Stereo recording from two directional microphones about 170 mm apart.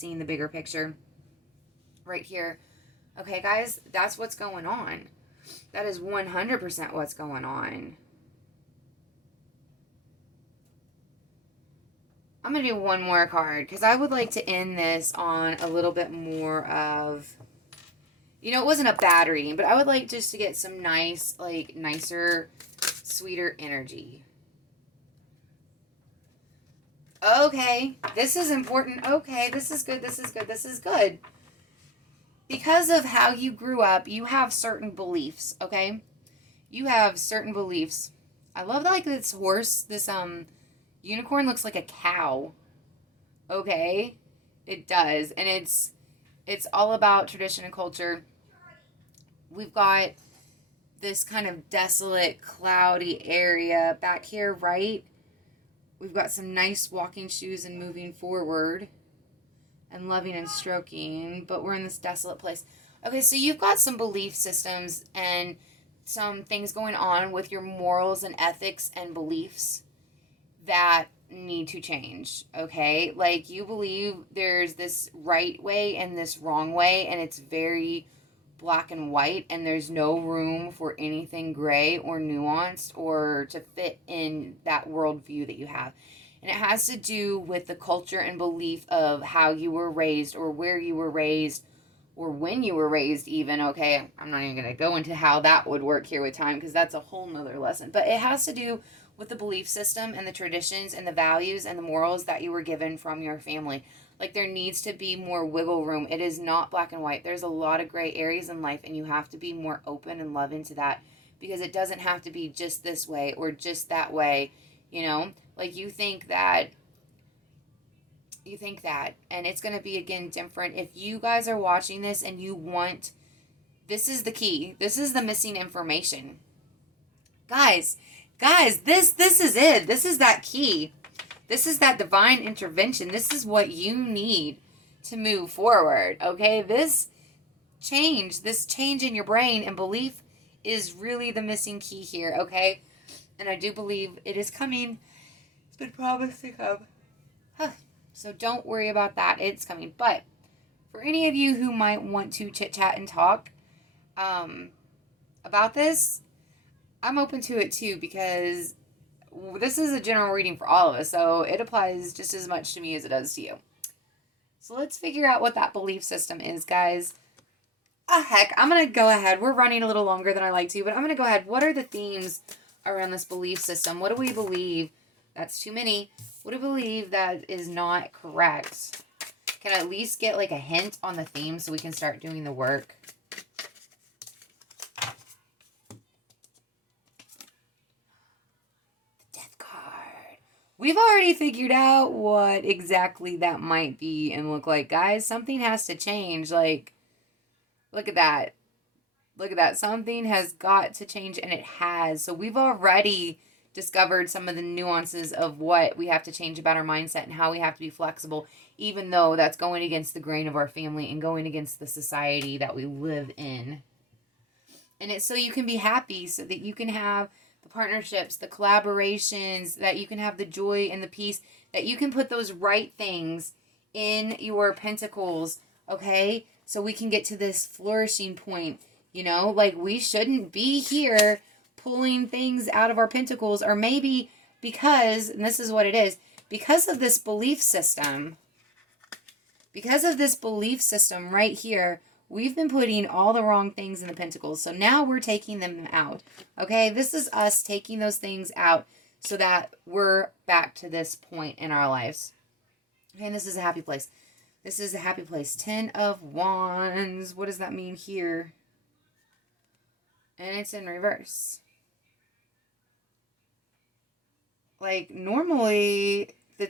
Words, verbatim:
seeing the bigger picture right here. Okay, guys, that's what's going on. That is one hundred percent what's going on. I'm going to do one more card because I would like to end this on a little bit more of, you know, it wasn't a bad reading, but I would like just to get some nice, like, nicer, sweeter energy. Okay, this is important. Okay, this is good, this is good, this is good. Because of how you grew up, you have certain beliefs, okay? You have certain beliefs. I love, like, this horse, this, um... unicorn looks like a cow. Okay? It does. And it's it's all about tradition and culture. We've got this kind of desolate, cloudy area back here, right? We've got some nice walking shoes and moving forward and loving and stroking, but we're in this desolate place. Okay, so you've got some belief systems and some things going on with your morals and ethics and beliefs that need to change, okay? Like, you believe there's this right way and this wrong way, and it's very black and white, and there's no room for anything gray or nuanced or to fit in that worldview that you have. And it has to do with the culture and belief of how you were raised or where you were raised or when you were raised even, okay? I'm not even going to go into how that would work here with time because that's a whole nother lesson. But it has to do with the belief system and the traditions and the values and the morals that you were given from your family. Like, there needs to be more wiggle room. It is not black and white. There's a lot of gray areas in life, and you have to be more open and loving to that because it doesn't have to be just this way or just that way, you know? Like, you think that, you think that, and it's going to be, again, different. If you guys are watching this and you want, this is the key. This is the missing information. Guys, Guys, this this is it. This is that key. This is that divine intervention. This is what you need to move forward, okay? This change, this change in your brain and belief is really the missing key here, okay? And I do believe it is coming. It's been promised to come. Huh. So don't worry about that. It's coming. But for any of you who might want to chit-chat and talk um, about this, I'm open to it too because this is a general reading for all of us, so it applies just as much to me as it does to you. So let's figure out what that belief system is, guys. Oh, heck, I'm going to go ahead. We're running a little longer than I like to, but I'm going to go ahead. What are the themes around this belief system? What do we believe? That's too many. What do we believe that is not correct? Can I at least get like a hint on the theme so we can start doing the work? We've already figured out what exactly that might be and look like, guys. Something has to change. Like, look at that. Look at that. Something has got to change, and it has. So we've already discovered some of the nuances of what we have to change about our mindset and how we have to be flexible, even though that's going against the grain of our family and going against the society that we live in. And it's so you can be happy, so that you can have the partnerships, the collaborations, that you can have the joy and the peace, that you can put those right things in your pentacles, okay? So we can get to this flourishing point, you know? Like, we shouldn't be here pulling things out of our pentacles, or maybe because, and this is what it is, because of this belief system, because of this belief system right here, we've been putting all the wrong things in the pentacles. So now we're taking them out. Okay, this is us taking those things out so that we're back to this point in our lives. Okay, and this is a happy place. This is a happy place. Ten of Wands. What does that mean here? And it's in reverse. Like, normally, the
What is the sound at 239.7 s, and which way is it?
A woman's voice, 45° right (ahead or behind).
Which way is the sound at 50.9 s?
45° right (ahead or behind).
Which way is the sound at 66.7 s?
40° right (ahead or behind).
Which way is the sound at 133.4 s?
40° right (ahead or behind).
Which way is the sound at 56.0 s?
50° right (ahead or behind).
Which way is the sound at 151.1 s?
40° right (ahead or behind).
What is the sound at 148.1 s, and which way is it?
A woman's voice, 40° right (ahead or behind).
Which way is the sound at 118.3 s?
40° right (ahead or behind).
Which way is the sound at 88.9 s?
40° right (ahead or behind).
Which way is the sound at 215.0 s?
45° right (ahead or behind).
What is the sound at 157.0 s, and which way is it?
Speech, 40° right (ahead or behind).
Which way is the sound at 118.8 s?
45° right (ahead or behind).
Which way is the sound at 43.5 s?
40° right (ahead or behind).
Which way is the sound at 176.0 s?
40° right (ahead or behind).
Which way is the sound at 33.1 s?
45° right (ahead or behind).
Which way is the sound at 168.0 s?
45° right (ahead or behind).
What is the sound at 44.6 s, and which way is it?
A woman's voice, 40° right (ahead or behind).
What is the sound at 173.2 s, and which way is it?
Speech, 40° right (ahead or behind).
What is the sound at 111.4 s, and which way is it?
A woman's voice, 40° right (ahead or behind).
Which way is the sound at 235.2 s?
45° right (ahead or behind).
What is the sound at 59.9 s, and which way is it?
A woman's voice, 45° right (ahead or behind).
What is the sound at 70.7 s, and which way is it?
Speech, 40° right (ahead or behind).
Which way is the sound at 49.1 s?
40° right (ahead or behind).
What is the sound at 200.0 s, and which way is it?
Speech, 45° right (ahead or behind).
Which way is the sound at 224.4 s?
40° right (ahead or behind).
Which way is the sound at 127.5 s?
45° right (ahead or behind).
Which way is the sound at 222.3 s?
40° right (ahead or behind).